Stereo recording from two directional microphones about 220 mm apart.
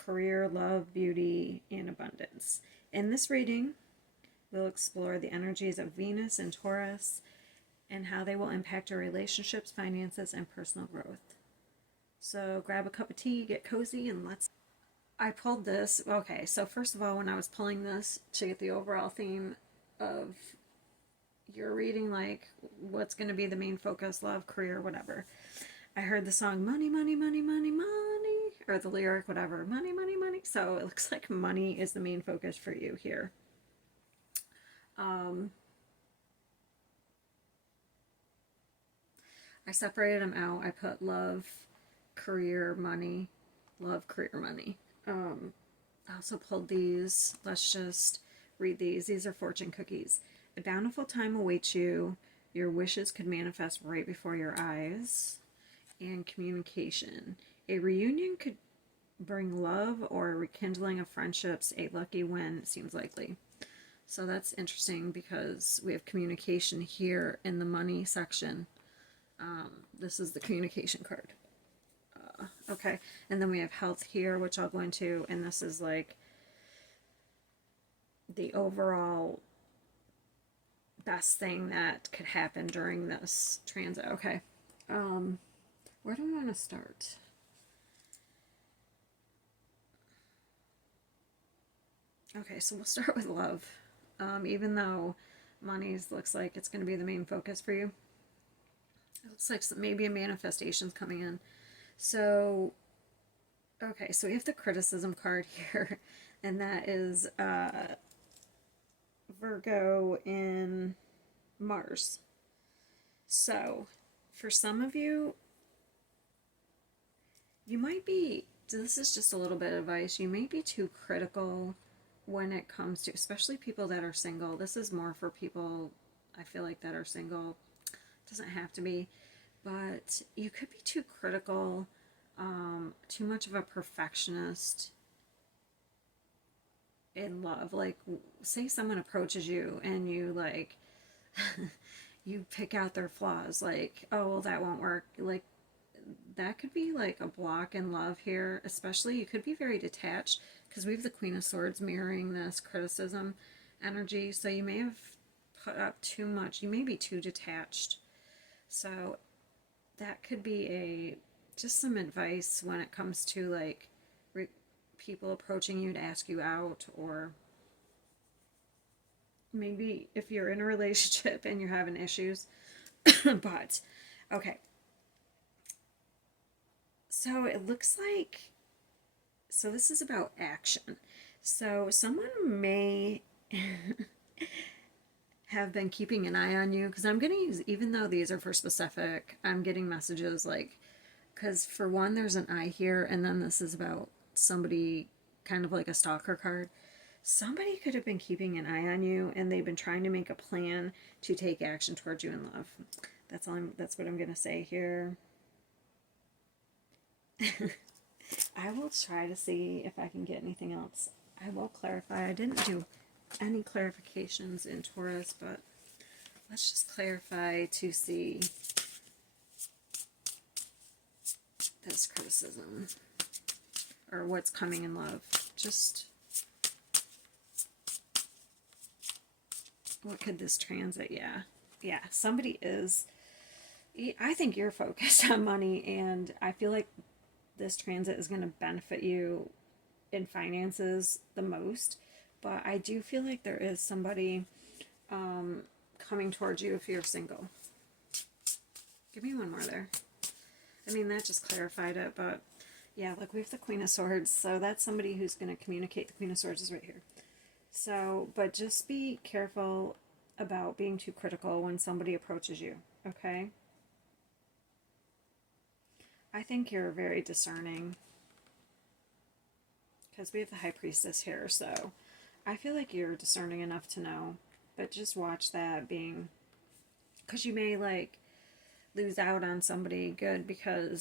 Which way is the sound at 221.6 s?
30° right (ahead or behind).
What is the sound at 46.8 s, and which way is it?
Speech, 50° right (ahead or behind).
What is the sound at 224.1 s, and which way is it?
Speech, 45° right (ahead or behind).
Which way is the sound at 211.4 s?
45° right (ahead or behind).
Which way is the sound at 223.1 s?
30° right (ahead or behind).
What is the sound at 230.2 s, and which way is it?
Speech, 45° right (ahead or behind).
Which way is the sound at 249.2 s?
45° right (ahead or behind).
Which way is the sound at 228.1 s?
30° right (ahead or behind).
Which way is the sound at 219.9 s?
30° right (ahead or behind).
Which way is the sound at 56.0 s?
50° right (ahead or behind).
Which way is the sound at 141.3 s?
50° right (ahead or behind).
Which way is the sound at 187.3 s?
50° right (ahead or behind).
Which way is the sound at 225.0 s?
30° right (ahead or behind).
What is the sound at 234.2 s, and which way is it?
Speech, 40° right (ahead or behind).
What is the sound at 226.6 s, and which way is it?
Shuffling cards, 30° right (ahead or behind).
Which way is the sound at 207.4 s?
50° right (ahead or behind).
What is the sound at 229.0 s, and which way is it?
Shuffling cards, 30° right (ahead or behind).